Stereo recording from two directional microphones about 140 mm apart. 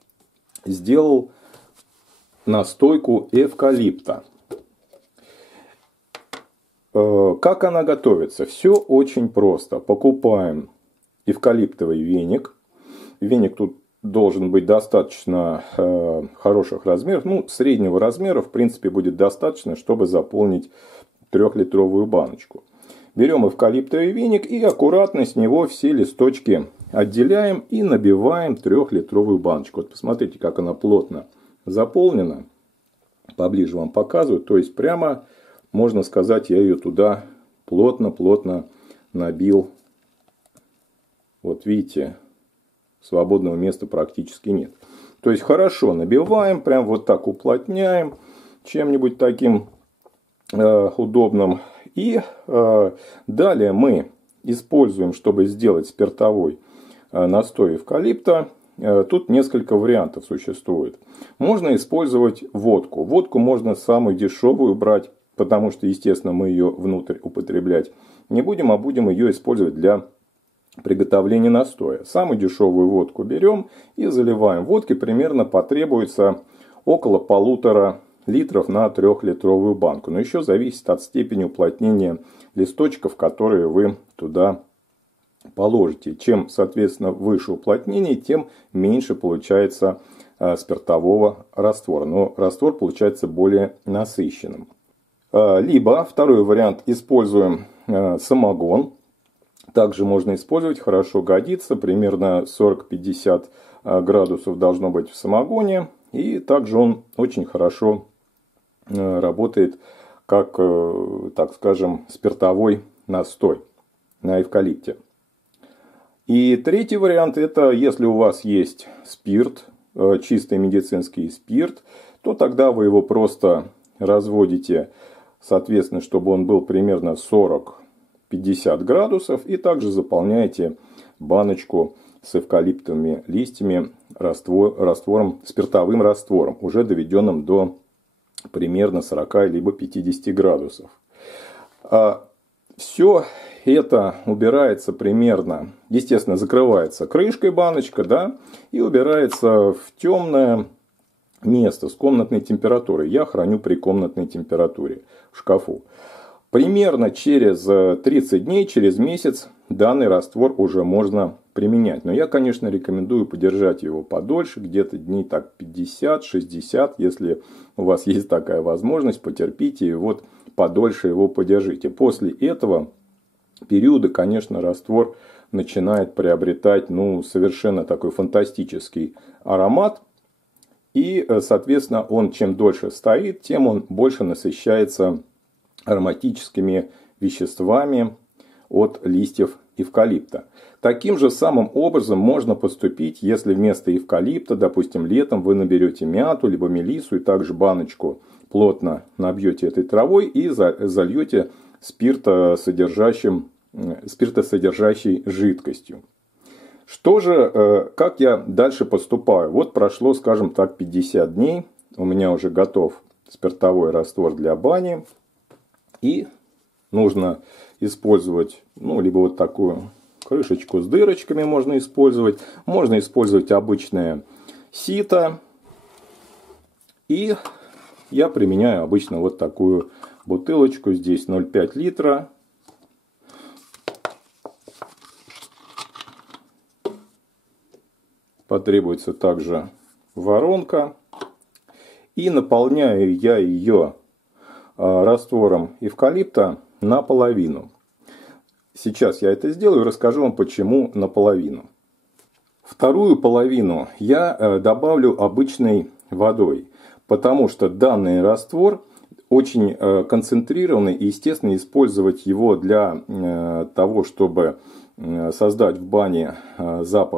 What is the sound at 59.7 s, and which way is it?
Speech, 25° right (ahead or behind).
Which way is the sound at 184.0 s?
Centre (ahead or behind).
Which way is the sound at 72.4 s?
5° right (ahead or behind).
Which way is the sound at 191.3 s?
Centre (ahead or behind).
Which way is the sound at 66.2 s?
5° right (ahead or behind).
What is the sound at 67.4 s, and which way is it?
Speech, 25° right (ahead or behind).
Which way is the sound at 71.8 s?
20° right (ahead or behind).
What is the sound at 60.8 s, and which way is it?
Speech, 25° right (ahead or behind).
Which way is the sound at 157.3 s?
30° right (ahead or behind).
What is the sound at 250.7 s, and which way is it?
Speech, 5° right (ahead or behind).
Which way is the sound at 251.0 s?
25° right (ahead or behind).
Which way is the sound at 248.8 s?
25° right (ahead or behind).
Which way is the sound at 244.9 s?
30° right (ahead or behind).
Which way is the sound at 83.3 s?
15° right (ahead or behind).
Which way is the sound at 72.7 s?
20° right (ahead or behind).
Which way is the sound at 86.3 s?
Centre (ahead or behind).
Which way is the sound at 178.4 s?
Centre (ahead or behind).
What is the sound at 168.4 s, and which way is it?
Speech, 15° right (ahead or behind).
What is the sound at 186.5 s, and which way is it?
Speech, 30° right (ahead or behind).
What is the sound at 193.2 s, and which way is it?
Speech, 30° right (ahead or behind).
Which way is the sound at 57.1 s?
25° right (ahead or behind).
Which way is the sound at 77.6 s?
25° right (ahead or behind).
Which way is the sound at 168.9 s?
5° right (ahead or behind).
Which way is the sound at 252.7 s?
30° right (ahead or behind).